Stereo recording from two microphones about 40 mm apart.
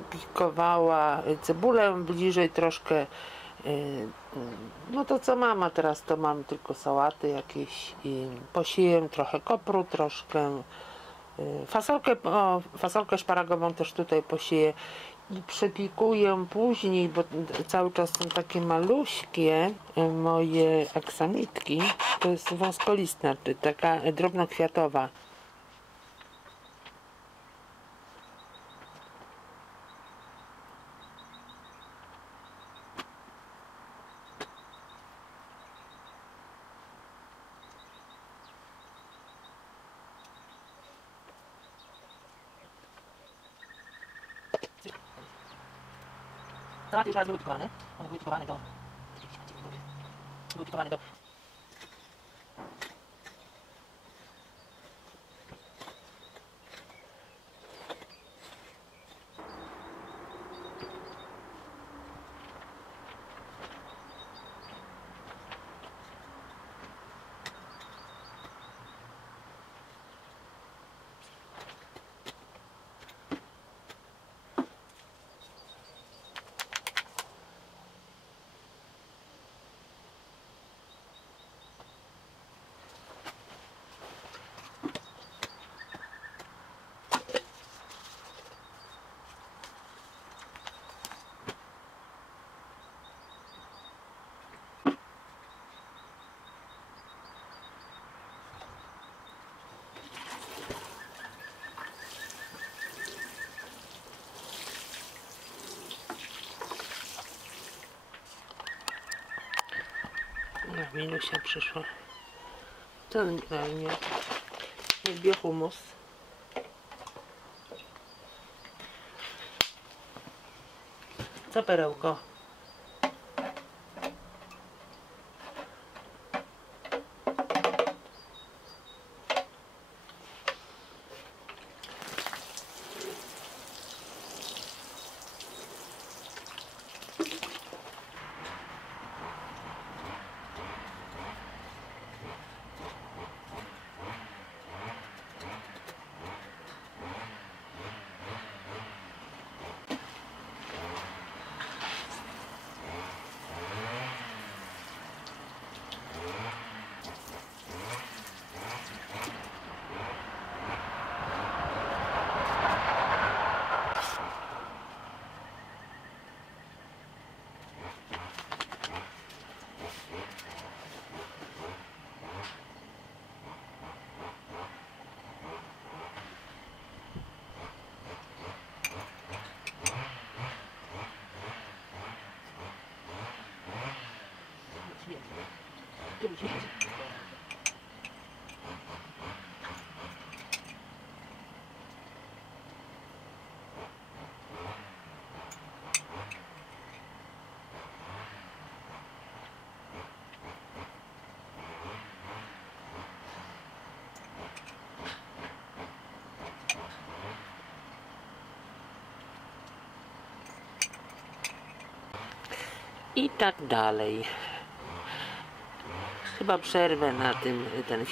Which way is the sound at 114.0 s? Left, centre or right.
Centre.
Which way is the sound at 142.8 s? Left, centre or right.
Centre.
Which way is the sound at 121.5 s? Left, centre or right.
Centre.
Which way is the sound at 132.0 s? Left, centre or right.
Centre.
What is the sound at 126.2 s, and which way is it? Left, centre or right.
Music, centre.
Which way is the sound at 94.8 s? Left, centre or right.
Centre.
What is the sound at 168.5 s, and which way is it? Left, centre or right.
Pigeon, centre.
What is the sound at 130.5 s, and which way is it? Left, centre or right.
Tick-tock, centre.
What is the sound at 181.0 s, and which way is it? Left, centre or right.
Vehicle, centre.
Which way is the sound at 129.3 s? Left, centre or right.
Centre.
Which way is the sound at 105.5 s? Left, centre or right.
Centre.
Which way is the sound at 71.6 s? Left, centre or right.
Centre.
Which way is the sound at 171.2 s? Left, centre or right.
Centre.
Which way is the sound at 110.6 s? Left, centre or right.
Centre.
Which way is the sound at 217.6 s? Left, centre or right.
Centre.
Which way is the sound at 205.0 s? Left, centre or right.
Centre.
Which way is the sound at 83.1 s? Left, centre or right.
Centre.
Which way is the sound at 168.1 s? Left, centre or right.
Centre.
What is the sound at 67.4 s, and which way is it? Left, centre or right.
Vehicle, centre.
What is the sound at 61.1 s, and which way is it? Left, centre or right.
Vehicle, centre.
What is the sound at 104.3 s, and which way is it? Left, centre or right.
Water, centre.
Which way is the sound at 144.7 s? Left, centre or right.
Centre.